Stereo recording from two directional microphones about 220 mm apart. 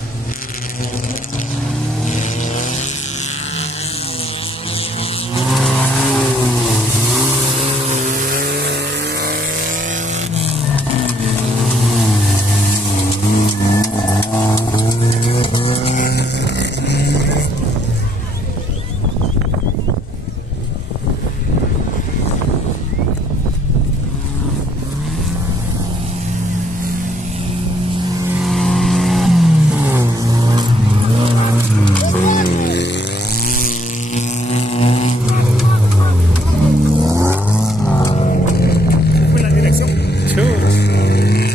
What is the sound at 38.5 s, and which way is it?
Vehicle, 45° left (ahead or behind).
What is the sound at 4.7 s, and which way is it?
Vehicle, 25° left (ahead or behind).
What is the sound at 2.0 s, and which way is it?
Vehicle, 35° left (ahead or behind).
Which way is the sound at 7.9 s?
35° right (ahead or behind).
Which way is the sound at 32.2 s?
35° left (ahead or behind).